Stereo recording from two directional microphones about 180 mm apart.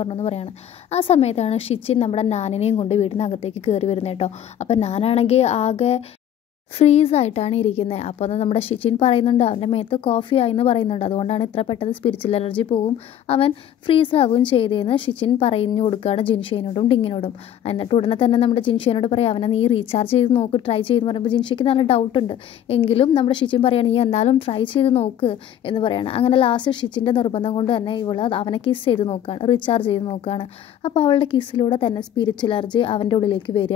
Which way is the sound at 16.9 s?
30° left (ahead or behind).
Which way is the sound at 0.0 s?
35° left (ahead or behind).